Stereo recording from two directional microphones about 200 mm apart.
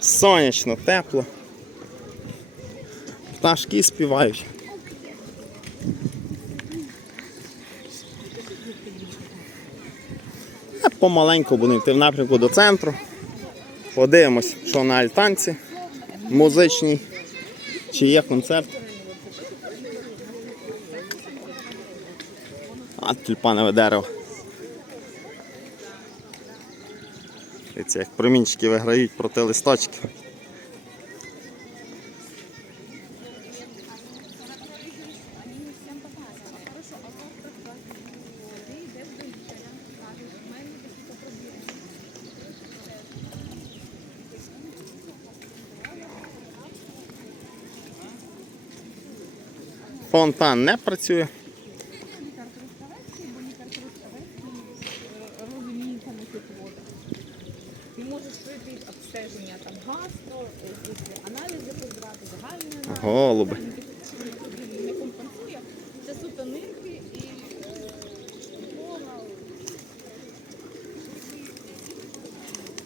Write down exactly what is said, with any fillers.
Сонячно, тепло. Пташки співають. А помаленьку будемо йти в напрямку до центру. Подивимось, що на альтанці музичній, чи є концерт. А тюльпанове дерево. Дивіться, як промінчики виграють проти листочків. Фонтан не працює. Ти можеш пройти обстеження там гастро, аналізи позбирати, загальні аналізи. Голуби. Не компенсує. Це суто нирки і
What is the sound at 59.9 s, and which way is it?
Speech, 45° right (ahead or behind).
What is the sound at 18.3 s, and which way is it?
Speech, 35° left (ahead or behind).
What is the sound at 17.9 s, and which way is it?
Speech, 35° left (ahead or behind).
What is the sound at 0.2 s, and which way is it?
Speech, 5° left (ahead or behind).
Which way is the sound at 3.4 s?
30° left (ahead or behind).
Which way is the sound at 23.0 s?
30° left (ahead or behind).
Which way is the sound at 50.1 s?
10° left (ahead or behind).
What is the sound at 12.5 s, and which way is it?
Speech, 15° left (ahead or behind).